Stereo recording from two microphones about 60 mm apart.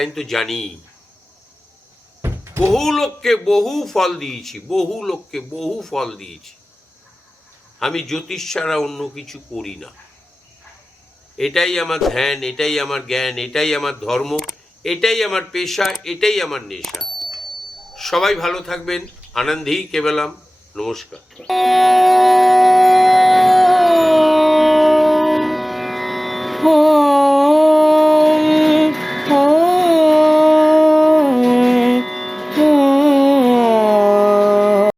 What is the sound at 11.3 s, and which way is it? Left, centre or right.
A man's voice, centre.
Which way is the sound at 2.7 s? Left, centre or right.
Centre.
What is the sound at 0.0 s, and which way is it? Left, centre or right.
Speech, centre.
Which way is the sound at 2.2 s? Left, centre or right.
Right.